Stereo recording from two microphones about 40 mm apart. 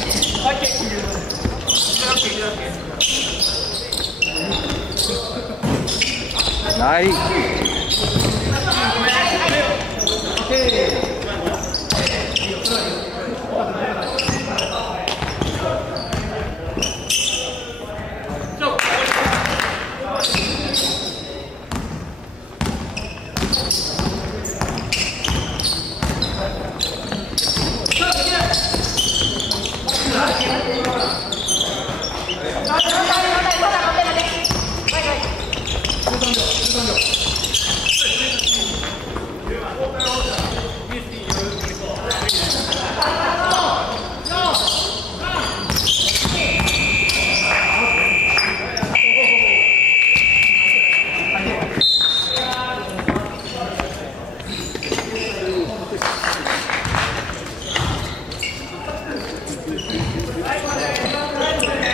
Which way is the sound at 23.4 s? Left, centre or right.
Right.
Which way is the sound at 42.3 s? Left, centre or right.
Centre.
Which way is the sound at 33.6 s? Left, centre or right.
Centre.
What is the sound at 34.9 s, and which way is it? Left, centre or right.
Basketball bounce, left.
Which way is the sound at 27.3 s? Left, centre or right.
Centre.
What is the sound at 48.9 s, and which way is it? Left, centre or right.
Fire alarm, left.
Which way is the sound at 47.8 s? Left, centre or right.
Centre.